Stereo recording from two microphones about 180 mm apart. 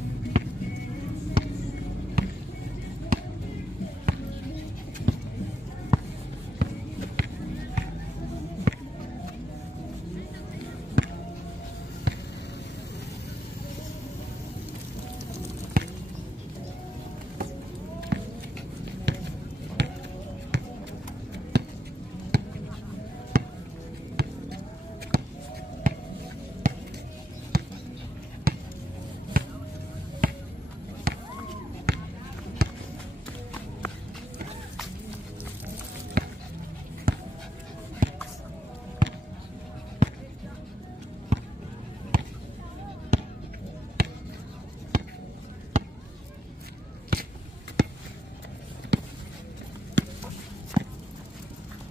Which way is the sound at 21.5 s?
65° right (ahead or behind).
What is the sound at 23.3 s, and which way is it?
Basketball bounce, 55° right (ahead or behind).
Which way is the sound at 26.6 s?
45° right (ahead or behind).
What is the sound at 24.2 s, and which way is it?
Music, 60° right (ahead or behind).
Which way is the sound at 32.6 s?
60° right (ahead or behind).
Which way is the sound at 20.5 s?
75° right (ahead or behind).